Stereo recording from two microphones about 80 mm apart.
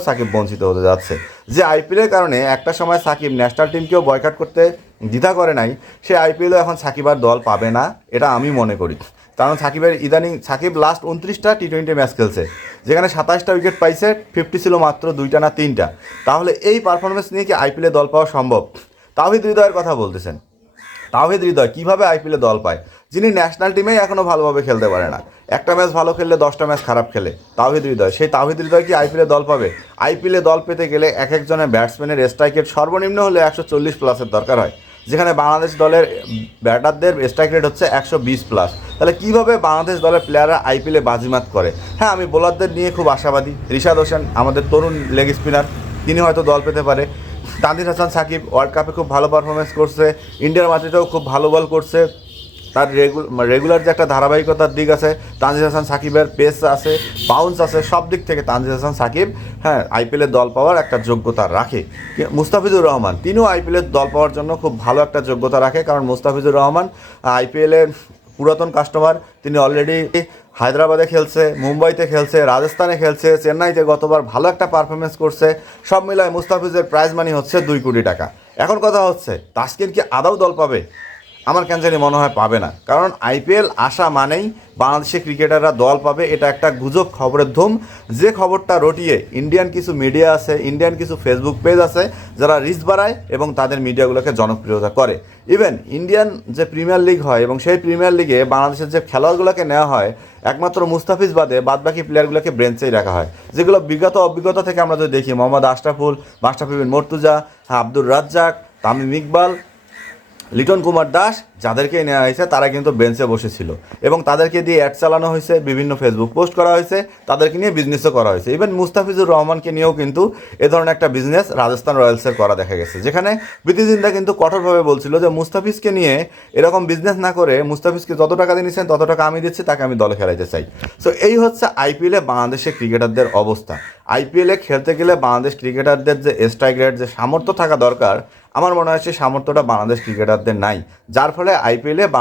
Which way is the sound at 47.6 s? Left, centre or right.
Left.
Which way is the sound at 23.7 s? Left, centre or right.
Left.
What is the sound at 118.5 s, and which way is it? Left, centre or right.
Speech, left.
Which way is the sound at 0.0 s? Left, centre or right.
Left.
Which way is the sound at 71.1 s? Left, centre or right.
Left.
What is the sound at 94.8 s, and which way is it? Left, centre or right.
Speech, left.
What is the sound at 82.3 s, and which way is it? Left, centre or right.
Speech, left.